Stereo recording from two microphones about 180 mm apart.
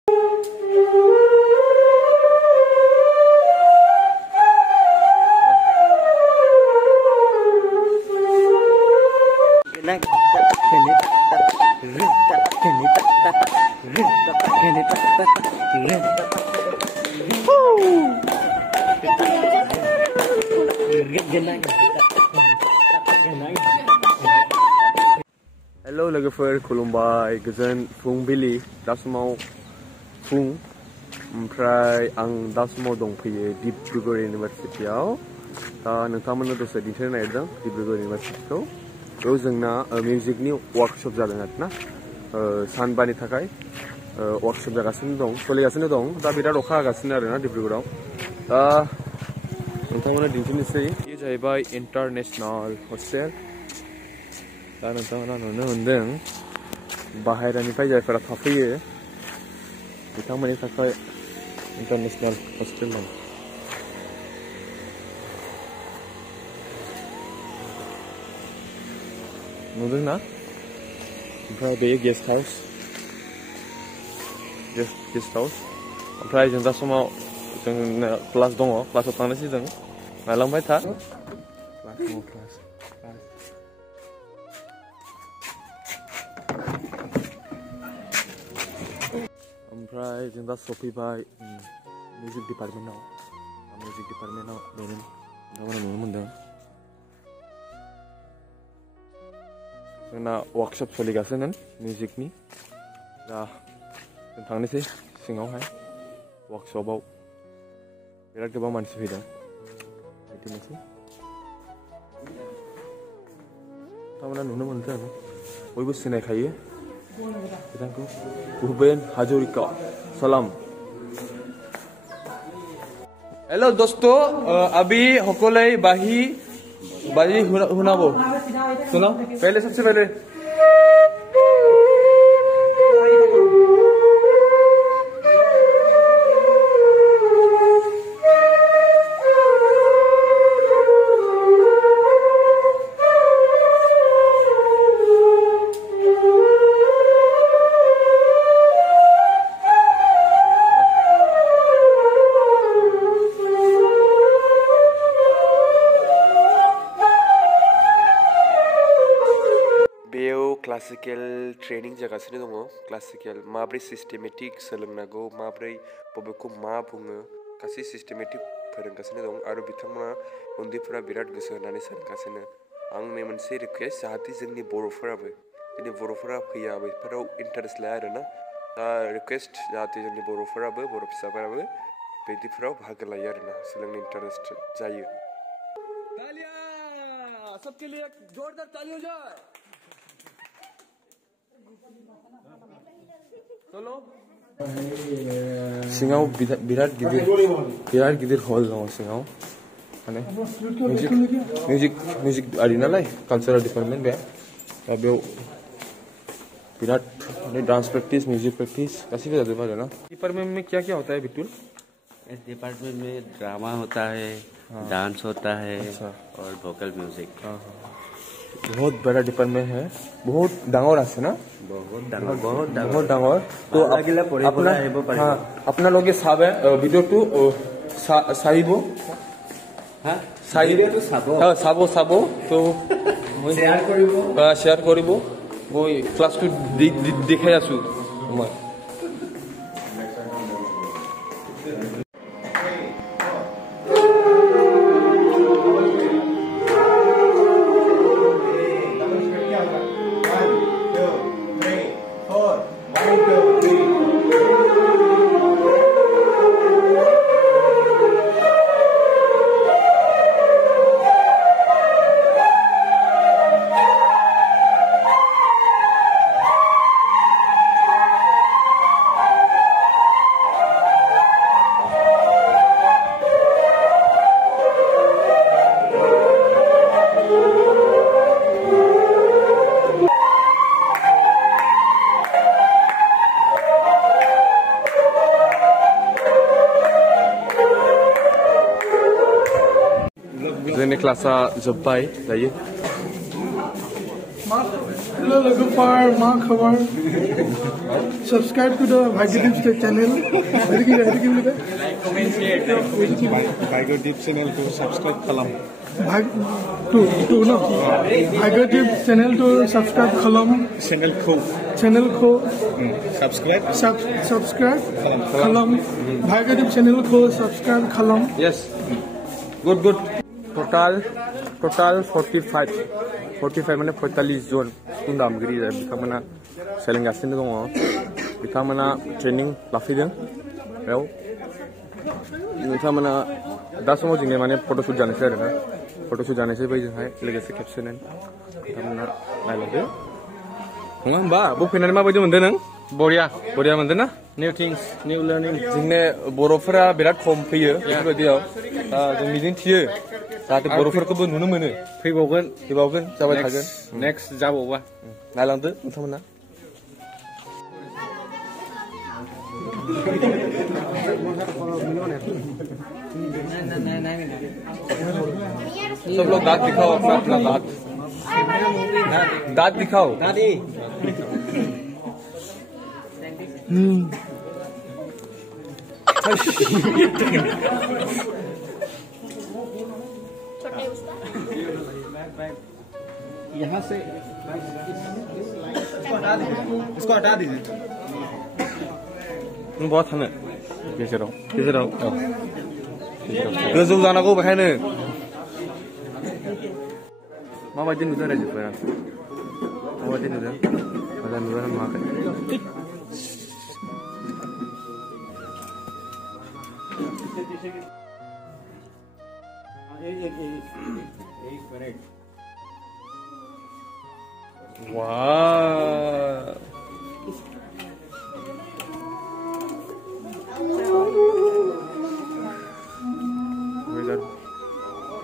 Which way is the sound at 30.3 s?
10° left (ahead or behind).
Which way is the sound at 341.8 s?
5° right (ahead or behind).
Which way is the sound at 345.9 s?
15° right (ahead or behind).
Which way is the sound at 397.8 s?
10° right (ahead or behind).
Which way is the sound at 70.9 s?
50° right (ahead or behind).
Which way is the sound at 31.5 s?
10° right (ahead or behind).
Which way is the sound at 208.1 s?
15° right (ahead or behind).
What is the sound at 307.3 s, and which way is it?
A man's voice, 5° right (ahead or behind).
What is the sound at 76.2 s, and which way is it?
Speech, centre (ahead or behind).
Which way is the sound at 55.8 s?
20° right (ahead or behind).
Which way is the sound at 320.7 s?
15° right (ahead or behind).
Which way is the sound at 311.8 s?
5° right (ahead or behind).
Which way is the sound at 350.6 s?
10° left (ahead or behind).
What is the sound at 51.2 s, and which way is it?
Speech, centre (ahead or behind).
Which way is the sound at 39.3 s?
10° right (ahead or behind).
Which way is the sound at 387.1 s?
90° left.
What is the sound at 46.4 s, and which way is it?
Speech, centre (ahead or behind).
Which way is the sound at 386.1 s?
70° left (ahead or behind).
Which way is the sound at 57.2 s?
20° right (ahead or behind).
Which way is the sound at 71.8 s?
40° right (ahead or behind).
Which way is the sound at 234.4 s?
Centre (ahead or behind).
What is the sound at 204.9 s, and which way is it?
Speech, 60° right (ahead or behind).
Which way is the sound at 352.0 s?
10° left (ahead or behind).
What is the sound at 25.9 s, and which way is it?
Speech, 10° right (ahead or behind).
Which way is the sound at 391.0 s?
10° right (ahead or behind).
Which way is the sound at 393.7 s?
Centre (ahead or behind).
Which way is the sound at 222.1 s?
10° right (ahead or behind).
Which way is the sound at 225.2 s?
15° left (ahead or behind).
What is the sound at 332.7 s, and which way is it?
A man's voice, 20° right (ahead or behind).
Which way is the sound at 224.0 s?
20° right (ahead or behind).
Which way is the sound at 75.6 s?
20° right (ahead or behind).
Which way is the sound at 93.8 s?
Centre (ahead or behind).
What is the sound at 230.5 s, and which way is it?
A man's voice, 5° left (ahead or behind).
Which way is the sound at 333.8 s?
10° right (ahead or behind).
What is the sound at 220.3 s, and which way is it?
A man's voice, 10° left (ahead or behind).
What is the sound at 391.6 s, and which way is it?
Speech, 10° left (ahead or behind).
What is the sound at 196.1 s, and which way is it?
Speech, 5° right (ahead or behind).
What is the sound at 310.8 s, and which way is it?
A man's voice, 60° right (ahead or behind).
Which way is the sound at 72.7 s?
65° left (ahead or behind).